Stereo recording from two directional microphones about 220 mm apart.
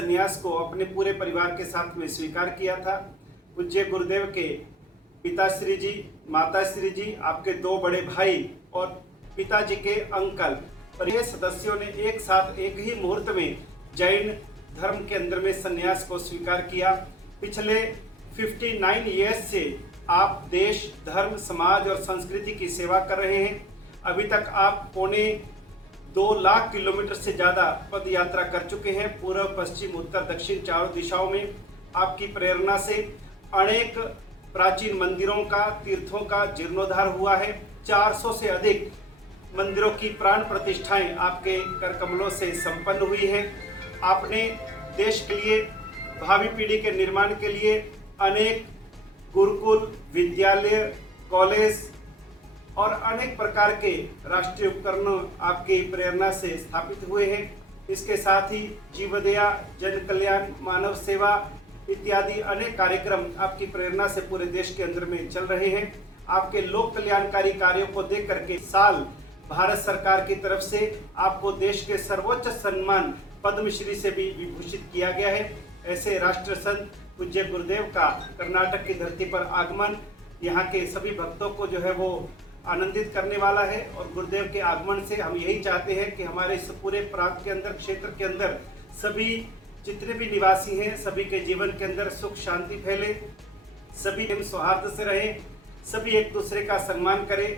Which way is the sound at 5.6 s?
10° left (ahead or behind).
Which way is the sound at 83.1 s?
10° left (ahead or behind).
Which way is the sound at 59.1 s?
10° left (ahead or behind).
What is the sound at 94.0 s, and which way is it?
A man's voice, 10° left (ahead or behind).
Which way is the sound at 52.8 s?
10° left (ahead or behind).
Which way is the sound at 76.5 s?
15° left (ahead or behind).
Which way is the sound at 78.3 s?
15° left (ahead or behind).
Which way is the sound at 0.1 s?
10° left (ahead or behind).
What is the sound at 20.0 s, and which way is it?
A man's voice, 10° left (ahead or behind).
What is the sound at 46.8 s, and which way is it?
A man's voice, 5° left (ahead or behind).